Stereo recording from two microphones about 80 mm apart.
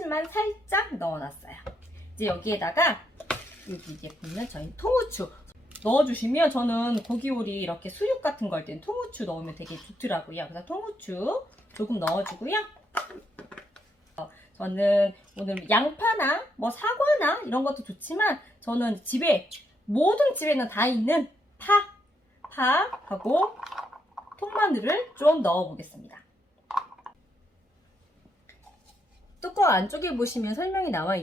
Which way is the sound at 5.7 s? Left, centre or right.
Left.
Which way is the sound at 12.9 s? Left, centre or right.
Centre.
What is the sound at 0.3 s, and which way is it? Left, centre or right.
A woman's voice, left.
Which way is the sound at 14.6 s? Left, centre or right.
Left.